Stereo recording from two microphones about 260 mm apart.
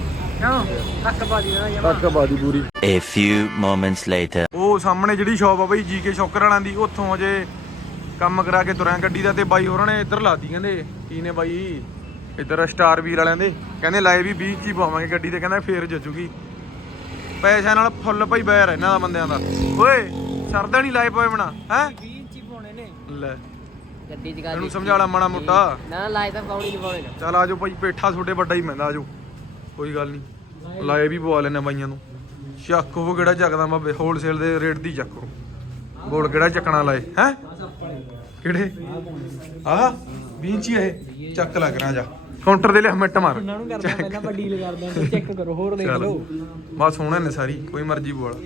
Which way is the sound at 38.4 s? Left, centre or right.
Centre.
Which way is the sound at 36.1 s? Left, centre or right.
Centre.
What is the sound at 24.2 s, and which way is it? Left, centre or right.
Speech, centre.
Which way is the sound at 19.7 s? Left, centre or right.
Centre.